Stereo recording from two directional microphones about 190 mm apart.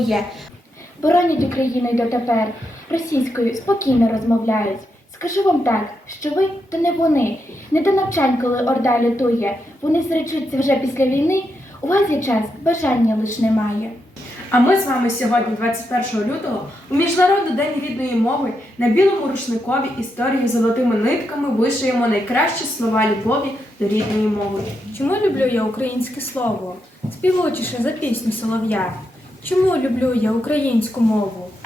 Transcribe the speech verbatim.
є. Боронять Україну й дотепер, російською спокійно розмовляють. Скажу вам так, що ви – то не вони. Не до навчань, коли орда лютує. Вони зречуться вже після війни, у вас є час, бажання лиш немає. А ми з вами сьогодні, двадцять першого лютого, у Міжнародний день рідної мови на білому рушникові історії золотими нитками вишиємо найкращі слова любові до рідної мови. Чому люблю я українське слово, співучіше за пісню солов'я? Чому люблю я українську мову?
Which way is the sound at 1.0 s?
15° left (ahead or behind).